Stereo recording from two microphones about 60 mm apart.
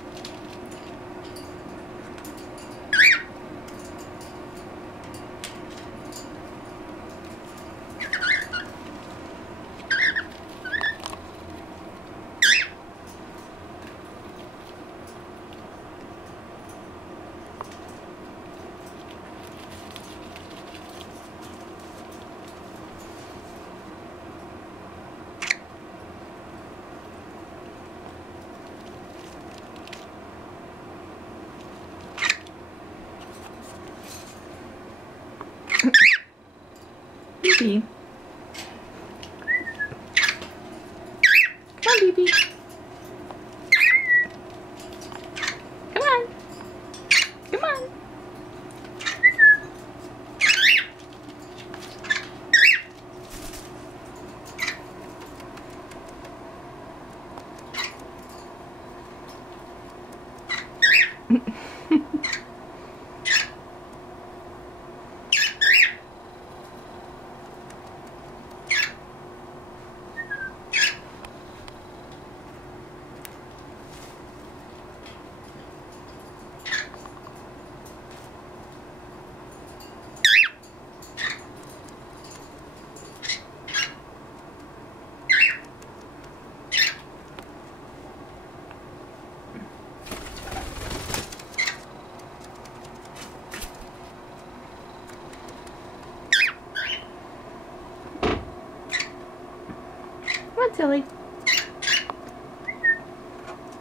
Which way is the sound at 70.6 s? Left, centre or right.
Left.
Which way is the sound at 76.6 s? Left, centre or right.
Left.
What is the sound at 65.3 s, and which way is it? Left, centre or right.
Bird, left.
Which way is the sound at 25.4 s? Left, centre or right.
Centre.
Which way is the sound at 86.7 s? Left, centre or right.
Left.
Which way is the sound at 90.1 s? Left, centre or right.
Left.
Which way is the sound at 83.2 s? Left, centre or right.
Left.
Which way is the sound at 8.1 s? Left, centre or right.
Left.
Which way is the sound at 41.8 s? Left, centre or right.
Centre.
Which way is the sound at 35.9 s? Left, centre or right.
Centre.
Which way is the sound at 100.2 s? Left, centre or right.
Left.